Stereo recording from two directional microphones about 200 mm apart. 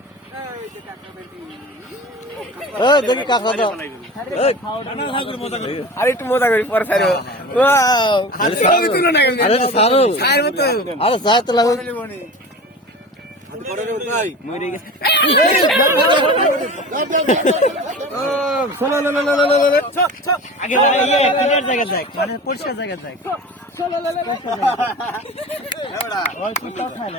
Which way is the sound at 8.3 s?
45° left (ahead or behind).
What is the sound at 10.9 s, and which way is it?
A man's voice, 25° left (ahead or behind).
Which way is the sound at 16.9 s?
40° right (ahead or behind).